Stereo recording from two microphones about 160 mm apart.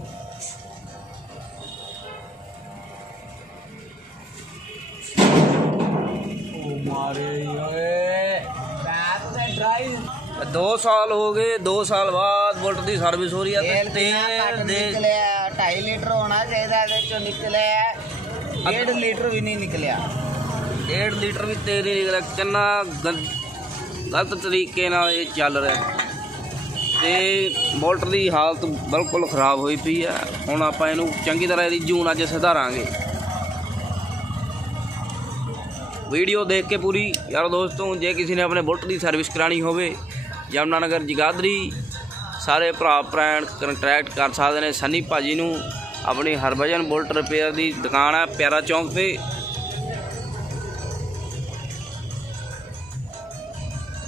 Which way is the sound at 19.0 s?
50° right (ahead or behind).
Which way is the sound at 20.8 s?
5° right (ahead or behind).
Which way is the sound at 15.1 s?
55° right (ahead or behind).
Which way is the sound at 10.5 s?
5° right (ahead or behind).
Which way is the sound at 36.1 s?
Centre (ahead or behind).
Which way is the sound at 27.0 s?
5° left (ahead or behind).